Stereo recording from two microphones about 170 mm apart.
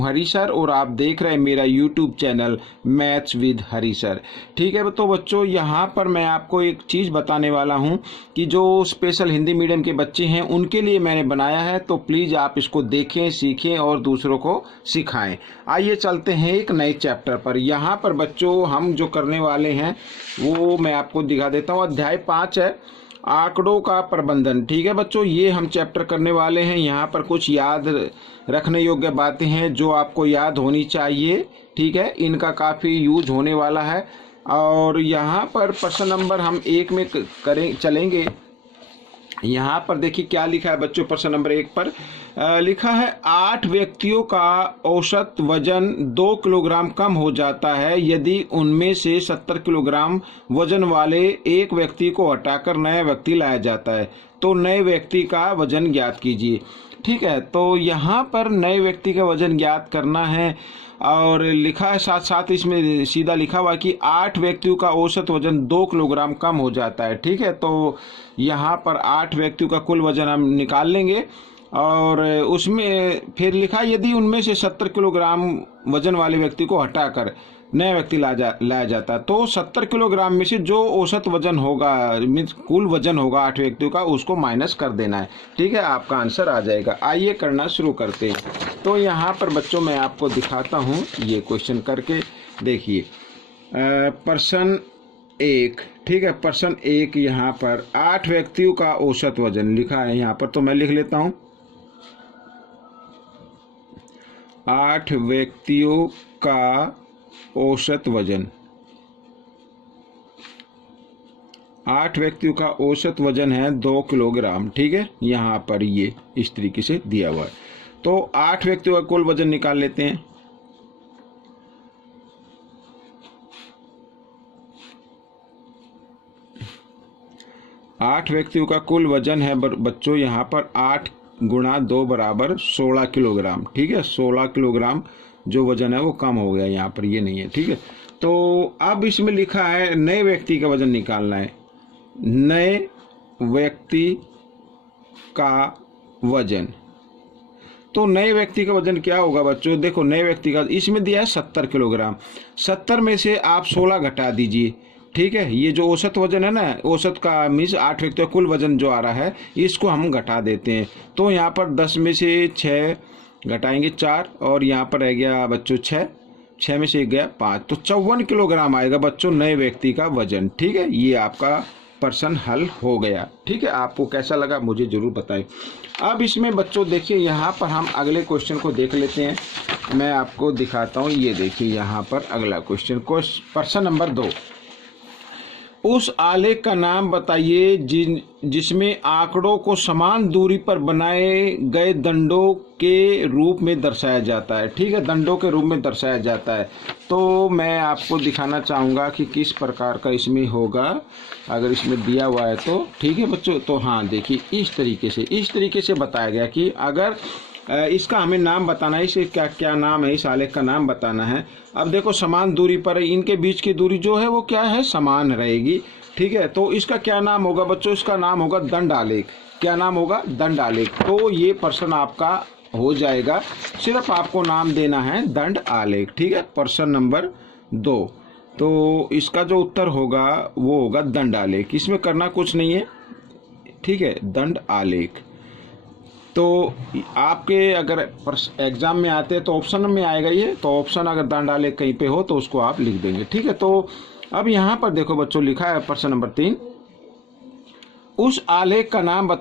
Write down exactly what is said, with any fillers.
हरी sir और आप देख रहे हैं मेरा YouTube channel maths with Hari sir. ठीक है, तो बच्चों यहाँ पर मैं आपको एक चीज़ बताने वाला हूँ कि जो स्पेशल हिंदी मीडियम के बच्चे हैं उनके लिए मैंने बनाया है, तो प्लीज़ आप इसको देखें, सीखें और दूसरों को सिखाएं। आइए चलते हैं एक नए चैप्टर पर। यहाँ पर बच्चों हम जो करने वाले हैं वो मैं आपको दिखा देता हूँ। अध्याय पाँच है, आंकड़ों का प्रबंधन। ठीक है बच्चों, ये हम चैप्टर करने वाले हैं। यहाँ पर कुछ याद रखने योग्य बातें हैं जो आपको याद होनी चाहिए। ठीक है, इनका काफ़ी यूज होने वाला है। और यहाँ पर प्रश्न नंबर हम एक में करें चलेंगे। यहाँ पर देखिए क्या लिखा है बच्चों। प्रश्न नंबर एक पर आ, लिखा है आठ व्यक्तियों का औसत वजन दो किलोग्राम कम हो जाता है यदि उनमें से सत्तर किलोग्राम वजन वाले एक व्यक्ति को हटाकर नया व्यक्ति लाया जाता है, तो नए व्यक्ति का वजन ज्ञात कीजिए। ठीक है, तो यहाँ पर नए व्यक्ति का वजन ज्ञात करना है और लिखा है साथ साथ इसमें सीधा लिखा हुआ कि आठ व्यक्तियों का औसत वजन दो किलोग्राम कम हो जाता है। ठीक है, तो यहाँ पर आठ व्यक्तियों का कुल वजन हम निकाल लेंगे और उसमें फिर लिखा यदि उनमें से सत्तर किलोग्राम वजन वाले व्यक्ति को हटाकर नया व्यक्ति ला जा लाया जाता है, तो सत्तर किलोग्राम में से जो औसत वजन होगा मीन्स कुल वजन होगा आठ व्यक्तियों का, उसको माइनस कर देना है। ठीक है, आपका आंसर आ जाएगा। आइए करना शुरू करते हैं। तो यहाँ पर बच्चों मैं आपको दिखाता हूँ ये क्वेश्चन करके। देखिए प्रश्न एक, ठीक है, प्रश्न एक यहाँ पर आठ व्यक्तियों का औसत वजन लिखा है यहाँ पर, तो मैं लिख लेता हूँ आठ व्यक्तियों का औसत वजन। आठ व्यक्तियों का औसत वजन है दो किलोग्राम। ठीक है, यहाँ पर ये इस तरीके से दिया हुआ है। तो आठ व्यक्तियों का कुल वजन निकाल लेते हैं। आठ व्यक्तियों का कुल वजन है बच्चों यहाँ पर आठ गुणा दो बराबर सोलह किलोग्राम। ठीक है, सोलह किलोग्राम जो वजन है वो कम हो गया, यहाँ पर ये नहीं है। ठीक है, तो अब इसमें लिखा है नए व्यक्ति का वजन निकालना है। नए व्यक्ति का वजन, तो नए व्यक्ति का वजन क्या होगा बच्चों? देखो नए व्यक्ति का इसमें दिया है सत्तर किलोग्राम। सत्तर में से आप सोलह घटा दीजिए। ठीक है, ये जो औसत वजन है ना, औसत का मीन्स आठ व्यक्ति का कुल वजन जो आ रहा है इसको हम घटा देते हैं। तो यहाँ पर दस में से छः घटाएंगे चार और यहाँ पर रह गया बच्चों छः, छः में से एक गया पाँच, तो चौवन किलोग्राम आएगा बच्चों नए व्यक्ति का वजन। ठीक है, ये आपका प्रश्न हल हो गया। ठीक है, आपको कैसा लगा मुझे ज़रूर बताएं। अब इसमें बच्चों देखिए यहाँ पर हम अगले क्वेश्चन को देख लेते हैं। मैं आपको दिखाता हूँ, ये देखिए यहाँ पर अगला क्वेश्चन, प्रश्न नंबर दो। उस आलेख का नाम बताइए जिन जिसमें आंकड़ों को समान दूरी पर बनाए गए दंडों के रूप में दर्शाया जाता है। ठीक है, दंडों के रूप में दर्शाया जाता है। तो मैं आपको दिखाना चाहूँगा कि किस प्रकार का इसमें होगा, अगर इसमें दिया हुआ है तो। ठीक है बच्चों, तो हाँ देखिए इस तरीके से इस तरीके से बताया गया कि अगर इसका हमें नाम बताना है, इसे क्या क्या नाम है, इस आलेख का नाम बताना है। अब देखो समान दूरी पर इनके बीच की दूरी जो है वो क्या है, समान रहेगी। ठीक है, तो इसका क्या नाम होगा बच्चों? इसका नाम होगा दंड आलेख। क्या नाम होगा? दंड आलेख। तो ये प्रश्न आपका हो जाएगा, सिर्फ आपको नाम देना है दंड आलेख। ठीक है, प्रश्न नंबर दो, तो इसका जो उत्तर होगा वो होगा दंड आलेख। इसमें करना कुछ नहीं है। ठीक है, दंड आलेख। तो आपके अगर एग्जाम में आते हैं तो ऑप्शन में आएगा ये, तो ऑप्शन अगर दंड आलेख कहीं पे हो तो उसको आप लिख देंगे। ठीक है, तो अब यहाँ पर देखो बच्चों लिखा है प्रश्न नंबर तीन, उस आलेख का नाम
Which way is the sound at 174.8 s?
40° right (ahead or behind).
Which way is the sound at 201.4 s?
30° right (ahead or behind).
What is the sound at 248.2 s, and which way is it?
Speech, 35° right (ahead or behind).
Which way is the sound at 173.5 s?
25° right (ahead or behind).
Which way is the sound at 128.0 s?
50° right (ahead or behind).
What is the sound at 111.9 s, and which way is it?
Speech, 50° right (ahead or behind).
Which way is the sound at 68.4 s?
30° right (ahead or behind).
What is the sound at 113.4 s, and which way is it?
A man's voice, 50° right (ahead or behind).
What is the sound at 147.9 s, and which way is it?
Speech, 50° right (ahead or behind).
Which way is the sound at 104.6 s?
50° right (ahead or behind).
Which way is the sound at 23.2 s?
35° right (ahead or behind).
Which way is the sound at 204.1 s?
35° right (ahead or behind).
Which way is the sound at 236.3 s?
50° right (ahead or behind).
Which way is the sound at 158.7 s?
50° right (ahead or behind).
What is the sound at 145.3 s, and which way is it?
Speech, 50° right (ahead or behind).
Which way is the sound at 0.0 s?
30° right (ahead or behind).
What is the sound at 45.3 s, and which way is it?
A man's voice, 45° right (ahead or behind).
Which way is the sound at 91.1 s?
35° right (ahead or behind).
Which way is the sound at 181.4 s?
20° right (ahead or behind).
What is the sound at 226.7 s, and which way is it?
Speech, 50° right (ahead or behind).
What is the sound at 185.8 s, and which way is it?
Speech, 40° right (ahead or behind).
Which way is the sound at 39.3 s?
25° right (ahead or behind).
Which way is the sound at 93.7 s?
60° right (ahead or behind).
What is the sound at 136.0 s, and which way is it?
Speech, 55° right (ahead or behind).